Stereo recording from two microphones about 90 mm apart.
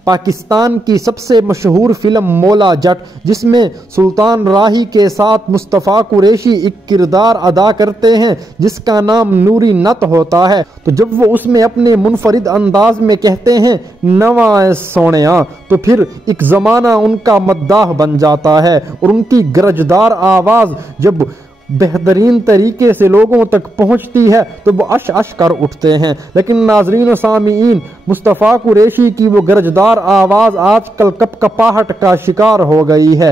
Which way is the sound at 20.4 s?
20° right (ahead or behind).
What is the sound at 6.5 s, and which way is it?
Speech, 50° right (ahead or behind).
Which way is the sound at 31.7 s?
35° right (ahead or behind).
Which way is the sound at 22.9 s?
25° right (ahead or behind).